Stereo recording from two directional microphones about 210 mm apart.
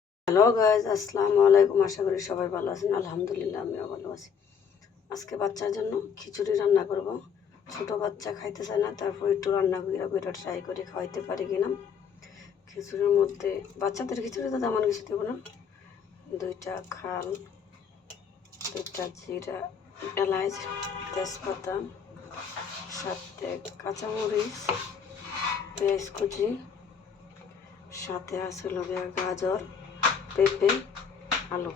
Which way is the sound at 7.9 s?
15° left (ahead or behind).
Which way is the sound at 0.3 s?
15° left (ahead or behind).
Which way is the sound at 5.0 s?
15° left (ahead or behind).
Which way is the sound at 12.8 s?
15° left (ahead or behind).